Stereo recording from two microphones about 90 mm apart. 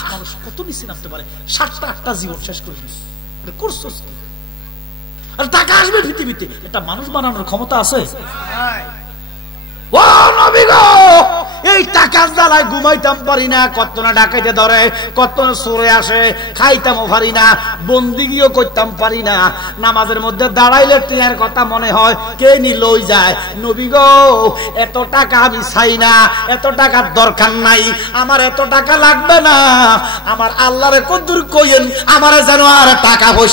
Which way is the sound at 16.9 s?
50° left (ahead or behind).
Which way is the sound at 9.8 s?
55° left (ahead or behind).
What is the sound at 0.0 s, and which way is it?
Speech, 55° left (ahead or behind).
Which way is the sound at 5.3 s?
50° left (ahead or behind).